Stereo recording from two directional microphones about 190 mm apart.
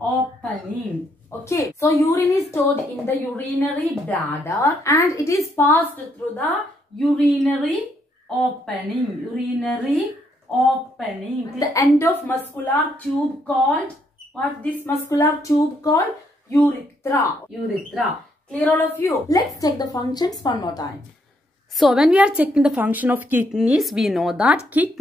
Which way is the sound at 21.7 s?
Centre (ahead or behind).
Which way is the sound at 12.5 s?
10° left (ahead or behind).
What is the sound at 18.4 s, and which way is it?
A woman's voice, 10° left (ahead or behind).